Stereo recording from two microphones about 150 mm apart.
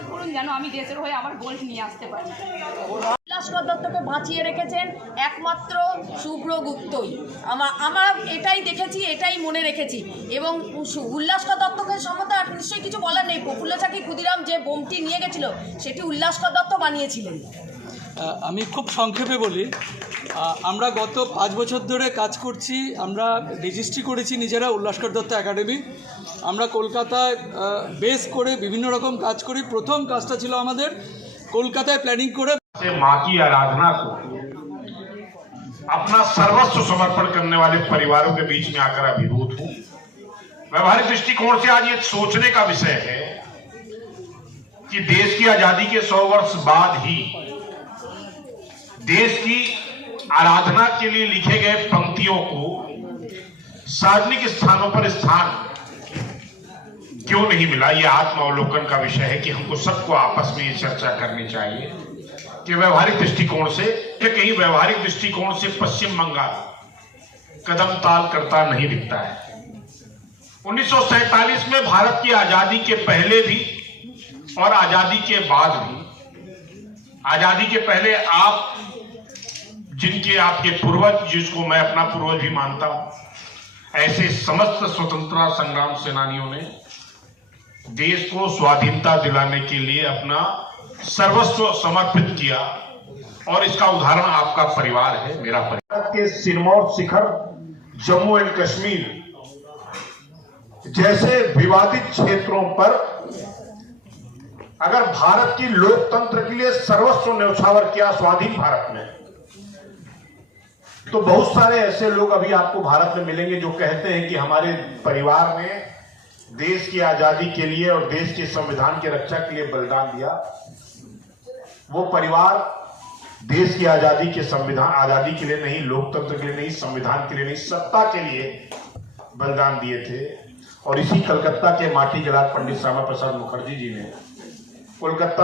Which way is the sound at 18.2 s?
20° right (ahead or behind).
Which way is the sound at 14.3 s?
5° left (ahead or behind).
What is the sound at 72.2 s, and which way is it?
A man's voice, 10° left (ahead or behind).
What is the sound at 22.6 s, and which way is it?
A man's voice, 20° right (ahead or behind).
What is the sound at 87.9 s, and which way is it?
A man's voice, 10° left (ahead or behind).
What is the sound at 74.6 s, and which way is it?
A man's voice, 10° left (ahead or behind).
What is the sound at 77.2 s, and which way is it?
A man's voice, 10° left (ahead or behind).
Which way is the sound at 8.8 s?
5° left (ahead or behind).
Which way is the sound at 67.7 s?
10° left (ahead or behind).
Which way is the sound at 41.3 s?
10° left (ahead or behind).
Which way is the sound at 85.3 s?
15° left (ahead or behind).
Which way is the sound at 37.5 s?
15° left (ahead or behind).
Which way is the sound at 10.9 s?
5° left (ahead or behind).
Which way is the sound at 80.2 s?
10° left (ahead or behind).